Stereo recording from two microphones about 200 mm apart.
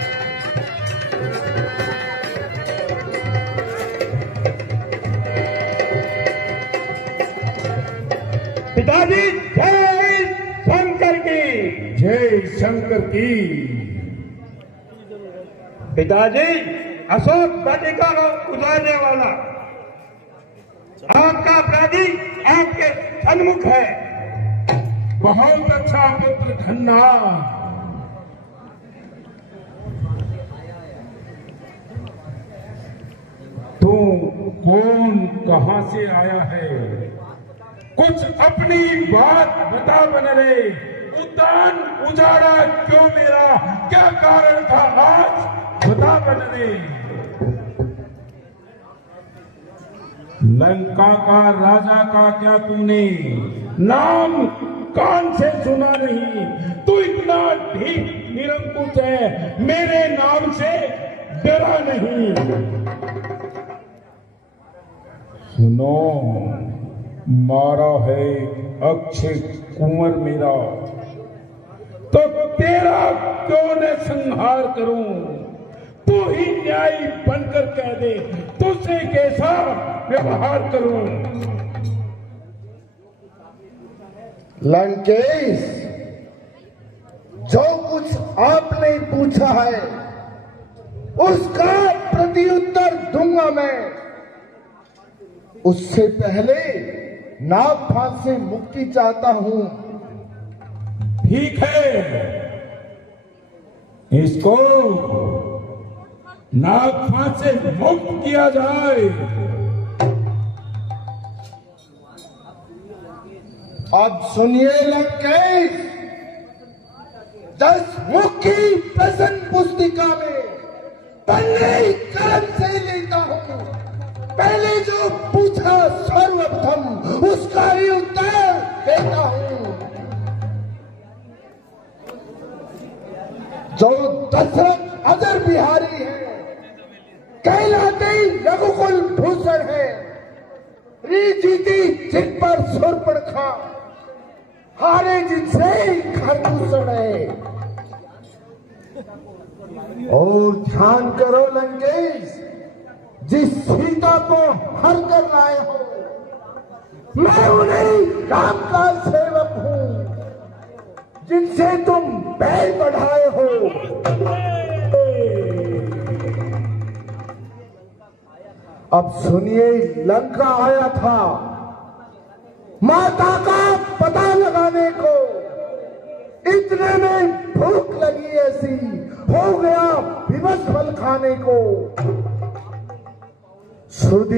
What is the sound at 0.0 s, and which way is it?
Tabla, 55° left (ahead or behind).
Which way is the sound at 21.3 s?
60° right (ahead or behind).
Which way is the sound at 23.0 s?
55° right (ahead or behind).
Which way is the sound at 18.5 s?
60° right (ahead or behind).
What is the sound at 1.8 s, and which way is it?
Music, 60° left (ahead or behind).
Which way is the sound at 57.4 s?
60° left (ahead or behind).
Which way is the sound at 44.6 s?
60° left (ahead or behind).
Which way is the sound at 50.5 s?
60° left (ahead or behind).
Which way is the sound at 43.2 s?
60° right (ahead or behind).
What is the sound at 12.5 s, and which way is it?
A man's voice, 55° left (ahead or behind).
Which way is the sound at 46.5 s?
60° left (ahead or behind).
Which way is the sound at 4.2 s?
60° right (ahead or behind).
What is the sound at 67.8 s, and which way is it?
Mantra, 15° right (ahead or behind).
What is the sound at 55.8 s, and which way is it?
Mantra, 60° left (ahead or behind).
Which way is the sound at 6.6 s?
55° right (ahead or behind).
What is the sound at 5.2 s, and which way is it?
Music, 55° left (ahead or behind).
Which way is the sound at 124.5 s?
60° right (ahead or behind).